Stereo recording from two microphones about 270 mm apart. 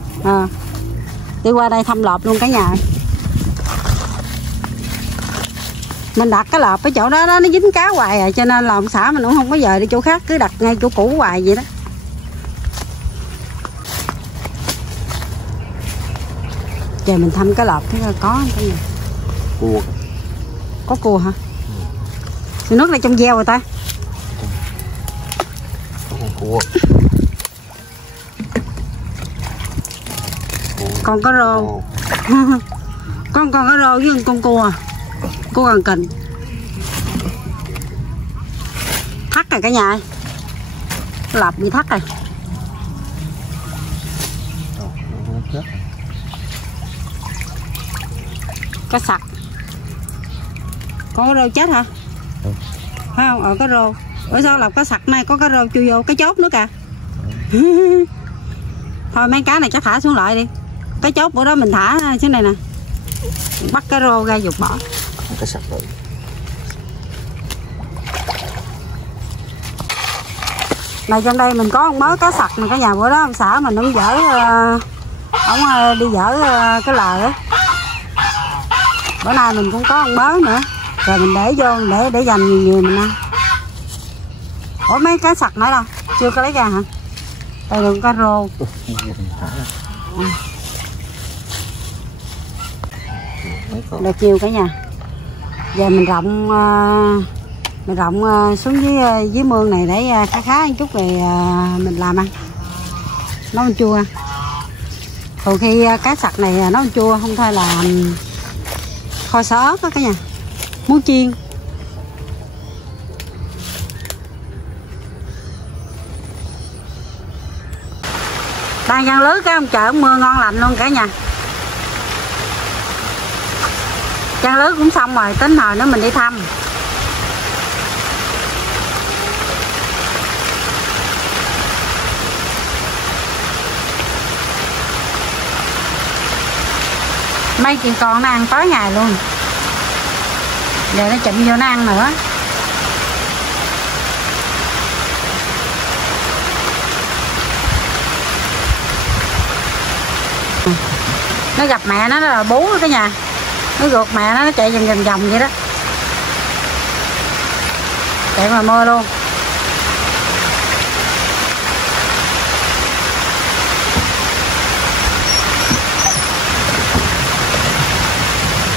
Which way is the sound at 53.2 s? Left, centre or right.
Left.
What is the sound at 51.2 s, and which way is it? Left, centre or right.
Speech, left.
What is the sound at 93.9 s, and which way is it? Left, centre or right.
Speech, centre.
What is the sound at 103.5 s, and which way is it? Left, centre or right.
Speech, centre.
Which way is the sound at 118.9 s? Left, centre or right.
Centre.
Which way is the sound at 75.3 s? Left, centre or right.
Left.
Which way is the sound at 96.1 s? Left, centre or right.
Centre.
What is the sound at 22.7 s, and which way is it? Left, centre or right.
Speech, centre.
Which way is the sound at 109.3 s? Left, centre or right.
Centre.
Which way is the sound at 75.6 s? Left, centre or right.
Centre.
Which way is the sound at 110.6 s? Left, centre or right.
Centre.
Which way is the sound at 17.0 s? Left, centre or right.
Centre.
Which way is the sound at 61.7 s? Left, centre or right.
Left.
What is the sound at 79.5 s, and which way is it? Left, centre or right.
Speech, left.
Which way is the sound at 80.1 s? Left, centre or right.
Centre.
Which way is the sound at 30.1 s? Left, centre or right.
Centre.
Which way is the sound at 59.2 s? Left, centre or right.
Left.